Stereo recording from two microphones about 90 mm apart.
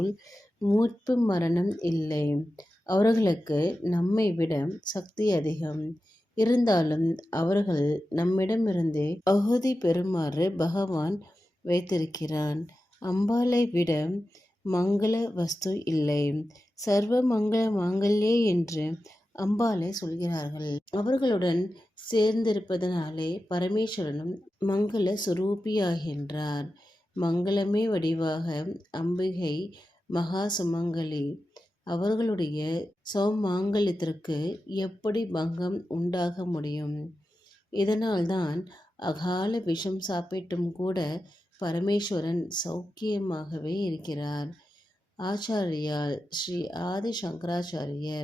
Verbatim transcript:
மூப்பு மரணம் இல்லை. அவர்களுக்கு நம்மை விட சக்தி அதிகம். இருந்தாலும் அவர்கள் நம்மிடமிருந்து அகுதி பெறுமாறு பகவான் வைத்திருக்கிறான். அம்பாளை விட மங்கள வஸ்து இல்லை. சர்வ மங்கள மாங்கல்யே என்று அம்பாளை சொல்கிறார்கள். அவர்களுடன் சேர்ந்திருப்பதனாலே பரமேஸ்வரனும் மங்கள சுரூபியாகின்றார். மங்களமே வடிவாக அம்பிகை மகா சுமங்கலி. அவர்களுடைய சௌமாங்கல்யத்திற்கு எப்படி பங்கம் உண்டாக முடியும்? இதனால்தான் அகால விஷம் சாப்பிட்டும் கூட பரமேஸ்வரன் சௌக்கியமாகவே இருக்கிறார். ஆச்சாரியால் ஸ்ரீ ஆதி சங்கராச்சாரியர்.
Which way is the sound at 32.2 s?
50° left (ahead or behind).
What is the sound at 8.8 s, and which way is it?
Speech, 50° left (ahead or behind).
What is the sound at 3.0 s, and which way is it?
Speech, 40° left (ahead or behind).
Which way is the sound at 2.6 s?
45° left (ahead or behind).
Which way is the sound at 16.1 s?
40° left (ahead or behind).